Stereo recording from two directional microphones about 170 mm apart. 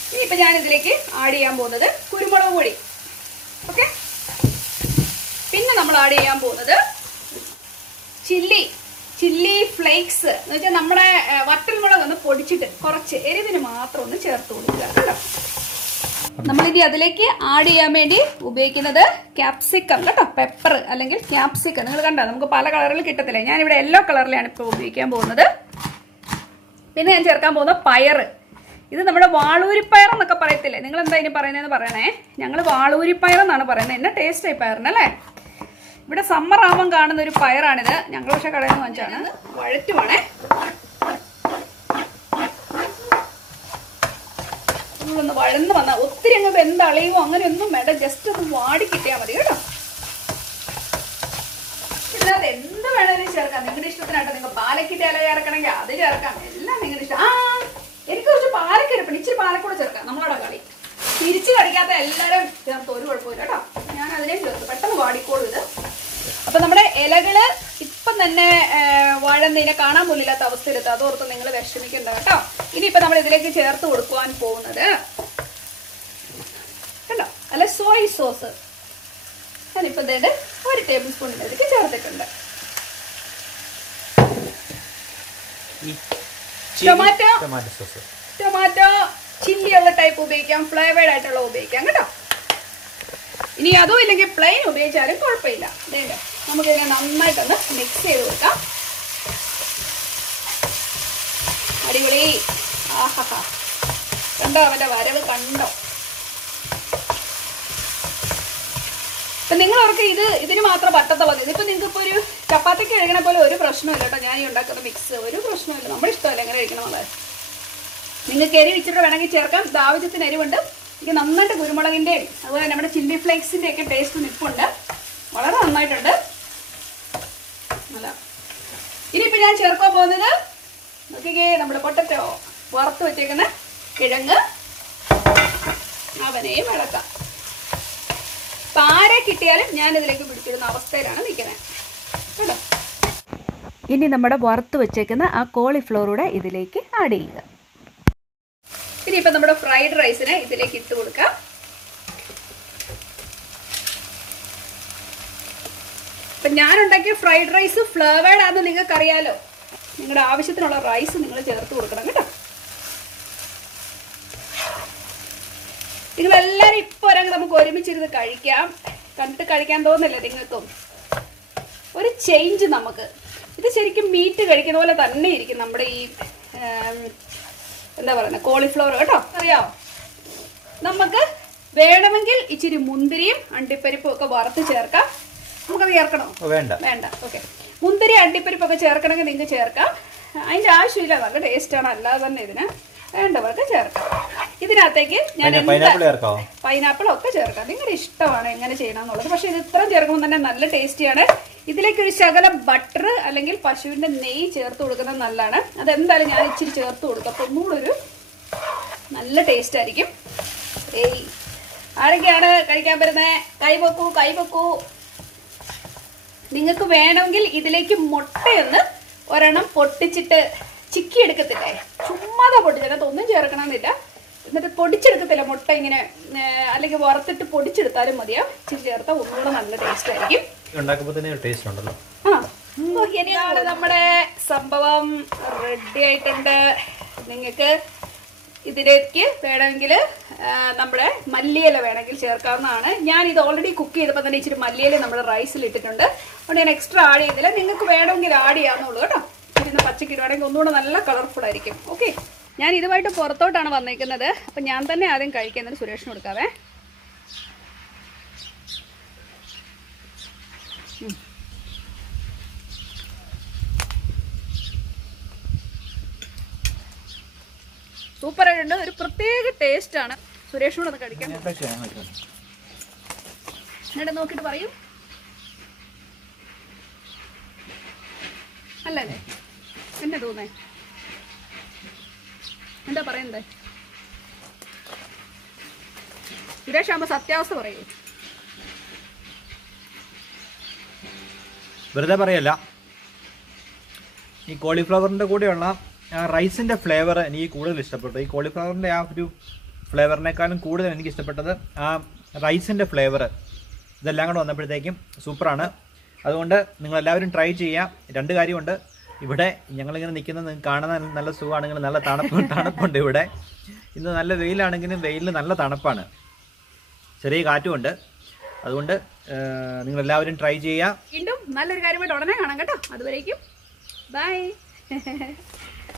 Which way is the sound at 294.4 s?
5° left (ahead or behind).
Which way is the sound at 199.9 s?
35° right (ahead or behind).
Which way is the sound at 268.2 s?
Centre (ahead or behind).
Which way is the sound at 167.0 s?
45° right (ahead or behind).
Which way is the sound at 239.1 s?
40° right (ahead or behind).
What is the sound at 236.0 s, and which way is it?
Speech, 40° right (ahead or behind).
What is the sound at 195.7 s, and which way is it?
Speech, 15° right (ahead or behind).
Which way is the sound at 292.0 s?
Centre (ahead or behind).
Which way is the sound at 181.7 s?
40° right (ahead or behind).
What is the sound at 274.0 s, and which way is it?
Speech, 5° right (ahead or behind).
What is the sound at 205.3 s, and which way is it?
A woman's voice, 35° right (ahead or behind).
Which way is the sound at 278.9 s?
10° right (ahead or behind).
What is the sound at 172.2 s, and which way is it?
A woman's voice, 40° right (ahead or behind).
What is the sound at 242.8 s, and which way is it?
Speech, 35° right (ahead or behind).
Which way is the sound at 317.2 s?
Centre (ahead or behind).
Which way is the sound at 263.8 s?
5° left (ahead or behind).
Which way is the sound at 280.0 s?
10° right (ahead or behind).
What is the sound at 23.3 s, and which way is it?
A woman's voice, 15° right (ahead or behind).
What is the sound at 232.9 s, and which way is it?
A woman's voice, 40° right (ahead or behind).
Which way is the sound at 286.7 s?
10° right (ahead or behind).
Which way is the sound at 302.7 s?
5° left (ahead or behind).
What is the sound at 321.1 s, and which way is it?
Speech, 10° right (ahead or behind).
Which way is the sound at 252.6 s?
5° left (ahead or behind).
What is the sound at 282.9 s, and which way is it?
Speech, 10° right (ahead or behind).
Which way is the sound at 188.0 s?
40° right (ahead or behind).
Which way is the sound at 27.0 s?
20° right (ahead or behind).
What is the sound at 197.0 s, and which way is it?
A woman's voice, 40° right (ahead or behind).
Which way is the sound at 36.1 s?
5° right (ahead or behind).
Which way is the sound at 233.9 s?
30° right (ahead or behind).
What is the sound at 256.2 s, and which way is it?
A woman's voice, centre (ahead or behind).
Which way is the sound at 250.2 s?
45° right (ahead or behind).